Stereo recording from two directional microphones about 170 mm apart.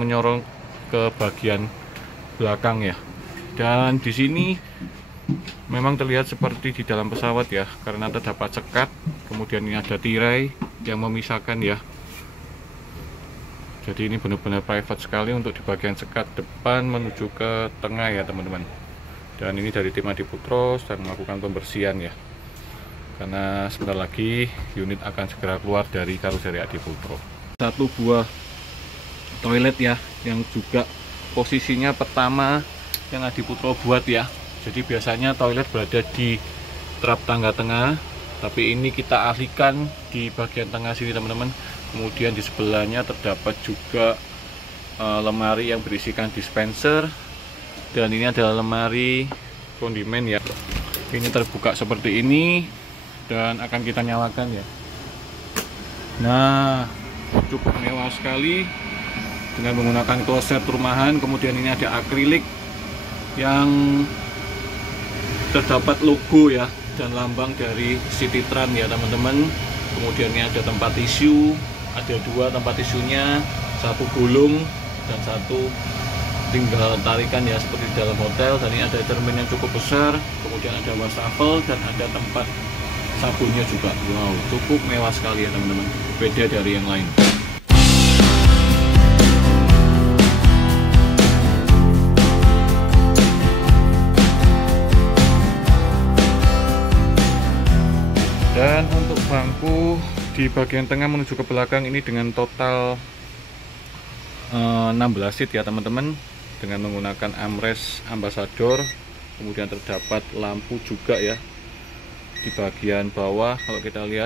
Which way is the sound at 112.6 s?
Centre (ahead or behind).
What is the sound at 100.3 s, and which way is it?
Speech, centre (ahead or behind).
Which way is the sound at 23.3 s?
Centre (ahead or behind).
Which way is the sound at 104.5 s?
5° left (ahead or behind).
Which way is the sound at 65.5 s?
Centre (ahead or behind).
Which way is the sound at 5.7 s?
5° left (ahead or behind).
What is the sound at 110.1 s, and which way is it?
Speech, centre (ahead or behind).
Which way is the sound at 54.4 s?
30° right (ahead or behind).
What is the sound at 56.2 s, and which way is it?
Speech, 10° right (ahead or behind).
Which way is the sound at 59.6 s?
Centre (ahead or behind).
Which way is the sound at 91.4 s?
Centre (ahead or behind).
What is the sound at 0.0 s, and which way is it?
Speech, centre (ahead or behind).